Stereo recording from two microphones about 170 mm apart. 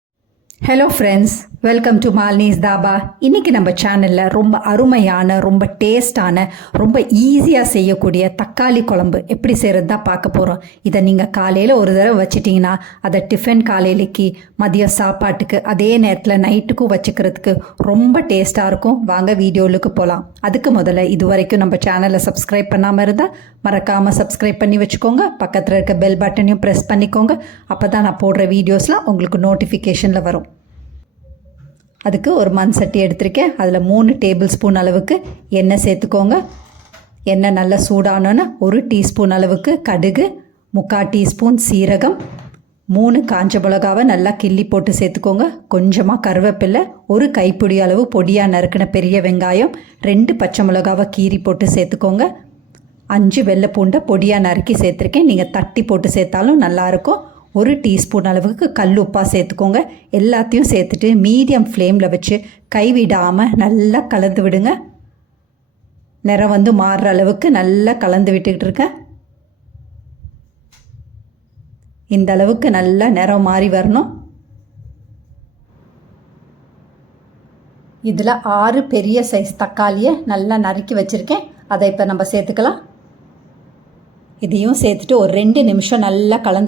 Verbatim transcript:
Hello friends, welcome to Malini's dhaba. இன்றைக்கி நம்ம சேனலில் ரொம்ப அருமையான, ரொம்ப டேஸ்டான, ரொம்ப ஈஸியாக செய்யக்கூடிய தக்காளி குழம்பு எப்படி செய்கிறது தான் பார்க்க போகிறோம். இதை நீங்கள் காலையில் ஒரு தடவை வச்சிட்டிங்கன்னா அதை டிஃபன் காலையிலைக்கு, மதியம் சாப்பாட்டுக்கு, அதே நேரத்தில் நைட்டுக்கும் வச்சுக்கிறதுக்கு ரொம்ப டேஸ்ட்டாக இருக்கும். வாங்க வீடியோவுக்கு போகலாம். அதுக்கு முதல்ல இது வரைக்கும் நம்ம சேனலை சப்ஸ்கிரைப் பண்ணாமல் இருந்தால் மறக்காமல் சப்ஸ்கிரைப் பண்ணி வச்சுக்கோங்க. பக்கத்தில் இருக்க பெல் பட்டனையும் ப்ரெஸ் பண்ணிக்கோங்க. அப்போ தான் நான் போடுற வீடியோஸ்லாம் உங்களுக்கு நோட்டிஃபிகேஷனில் வரும். அதுக்கு ஒரு மண் சட்டி எடுத்திருக்கேன். அதில் மூணு டேபிள் ஸ்பூன் அளவுக்கு எண்ணெய் சேர்த்துக்கோங்க. எண்ணெய் நல்லா சூடானோன்னு ஒரு டீஸ்பூன் அளவுக்கு கடுகு, முக்கால் டீஸ்பூன் சீரகம், மூணு காஞ்ச மிளகாவை நல்லா கிள்ளி போட்டு சேர்த்துக்கோங்க. கொஞ்சமாக கருவேப்பிலை, ஒரு கைப்பிடி அளவு பொடியாக நறுக்கின பெரிய வெங்காயம், ரெண்டு பச்சை மிளகாவை கீறி போட்டு சேர்த்துக்கோங்க. அஞ்சு வெள்ளை பூண்டை பொடியாக நறுக்கி சேர்த்துருக்கேன். நீங்கள் தட்டி போட்டு சேர்த்தாலும் நல்லாயிருக்கும். ஒரு டீஸ்பூன் அளவுக்கு கல் உப்பாக சேர்த்துக்கோங்க. எல்லாத்தையும் சேர்த்துட்டு மீடியம் ஃப்ளேமில் வச்சு கைவிடாமல் நல்லா கலந்து விடுங்க. நிறம் வந்து மாறுற அளவுக்கு நல்லா கலந்து விட்டுக்கிட்டு இருக்கேன். இந்த அளவுக்கு நல்லா நிறம் மாறி வரணும். இதில் ஆறு பெரிய சைஸ் தக்காளியை நல்லா நறுக்கி வச்சுருக்கேன். அதை இப்போ நம்ம சேர்த்துக்கலாம். இதையும் சேர்த்துட்டு ஒரு ரெண்டு நிமிஷம் நல்லா கலந்து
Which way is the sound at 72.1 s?
50° right (ahead or behind).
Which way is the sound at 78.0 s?
25° right (ahead or behind).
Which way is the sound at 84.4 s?
35° right (ahead or behind).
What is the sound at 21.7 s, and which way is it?
A woman's voice, 60° right (ahead or behind).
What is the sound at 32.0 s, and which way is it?
A woman's voice, 45° right (ahead or behind).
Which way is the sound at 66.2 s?
55° right (ahead or behind).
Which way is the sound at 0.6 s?
70° right (ahead or behind).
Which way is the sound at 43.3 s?
55° right (ahead or behind).